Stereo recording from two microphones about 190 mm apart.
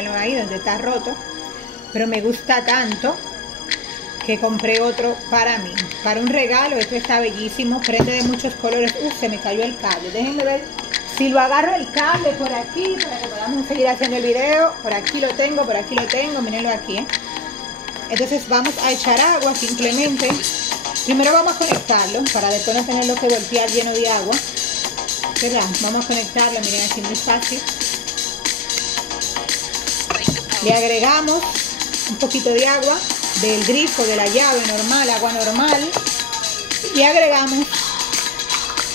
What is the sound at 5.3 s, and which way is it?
Speech, 40° right (ahead or behind).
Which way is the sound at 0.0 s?
40° right (ahead or behind).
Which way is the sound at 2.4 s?
40° right (ahead or behind).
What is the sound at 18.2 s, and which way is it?
Speech, 35° right (ahead or behind).